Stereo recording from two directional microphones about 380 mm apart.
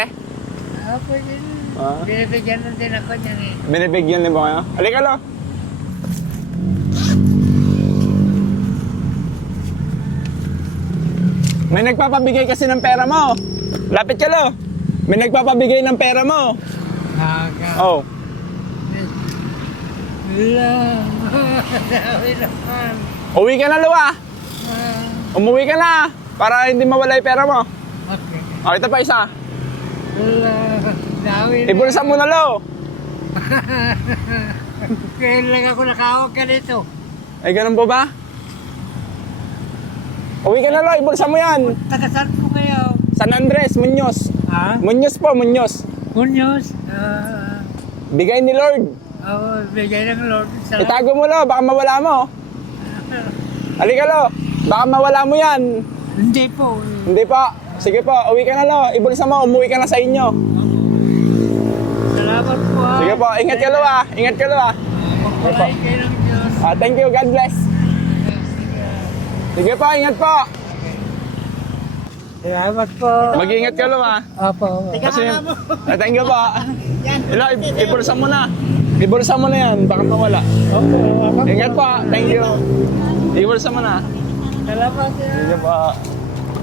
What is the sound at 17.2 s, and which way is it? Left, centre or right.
Speech, left.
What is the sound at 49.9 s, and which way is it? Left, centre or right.
Speech, left.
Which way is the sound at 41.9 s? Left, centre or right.
Left.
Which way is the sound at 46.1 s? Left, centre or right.
Left.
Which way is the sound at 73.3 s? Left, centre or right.
Right.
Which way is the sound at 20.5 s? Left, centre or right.
Left.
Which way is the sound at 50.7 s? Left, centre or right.
Centre.